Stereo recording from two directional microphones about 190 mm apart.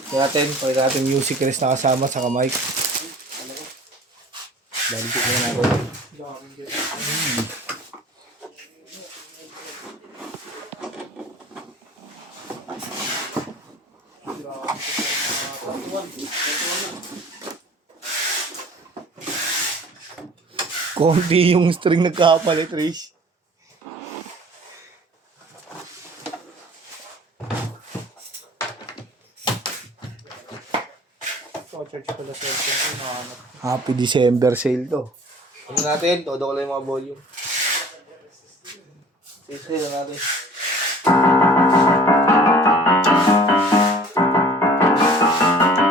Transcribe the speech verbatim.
Ito natin, pakita natin music rest na kasama sa mic. Balikin na natin. Hmm. Konti yung string nagkakapalit, Trish. Happy December sale to. Ano natin? Todo ko lang yung mga volume. Sale natin.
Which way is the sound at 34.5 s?
5° right (ahead or behind).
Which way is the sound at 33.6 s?
20° right (ahead or behind).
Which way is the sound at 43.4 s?
25° left (ahead or behind).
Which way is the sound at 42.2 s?
15° left (ahead or behind).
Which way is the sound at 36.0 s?
Centre (ahead or behind).